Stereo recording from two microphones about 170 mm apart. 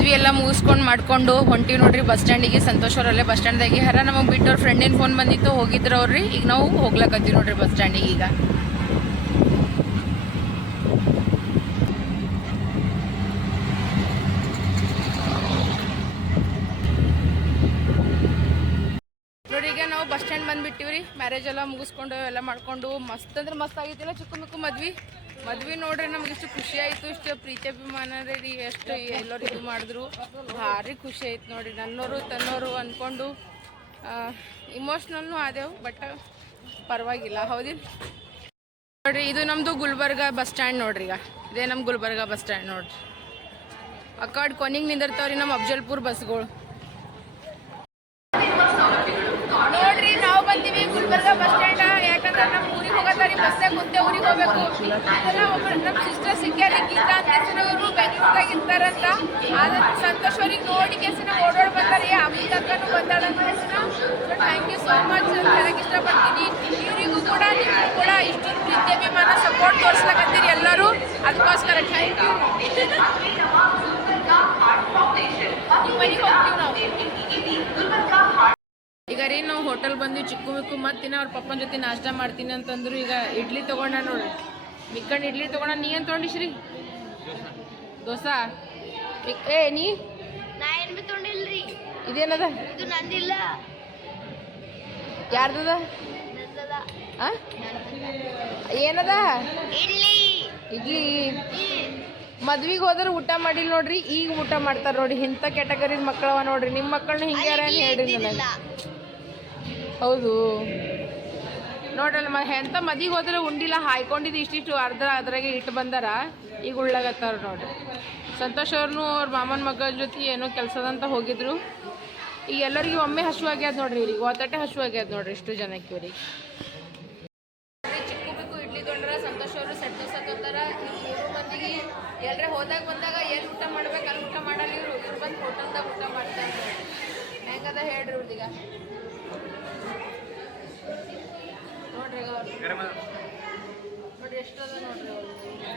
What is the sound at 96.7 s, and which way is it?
Music, 15° left (ahead or behind).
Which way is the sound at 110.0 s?
20° left (ahead or behind).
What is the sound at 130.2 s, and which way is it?
Chatter, 25° right (ahead or behind).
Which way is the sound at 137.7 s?
20° right (ahead or behind).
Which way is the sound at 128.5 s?
20° right (ahead or behind).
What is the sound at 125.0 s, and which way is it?
Speech, 10° left (ahead or behind).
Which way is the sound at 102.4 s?
20° left (ahead or behind).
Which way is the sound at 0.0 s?
Centre (ahead or behind).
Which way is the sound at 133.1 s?
20° right (ahead or behind).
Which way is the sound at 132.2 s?
20° right (ahead or behind).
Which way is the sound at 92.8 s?
35° left (ahead or behind).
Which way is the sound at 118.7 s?
Centre (ahead or behind).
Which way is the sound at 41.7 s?
5° left (ahead or behind).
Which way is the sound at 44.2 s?
Centre (ahead or behind).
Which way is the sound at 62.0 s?
5° left (ahead or behind).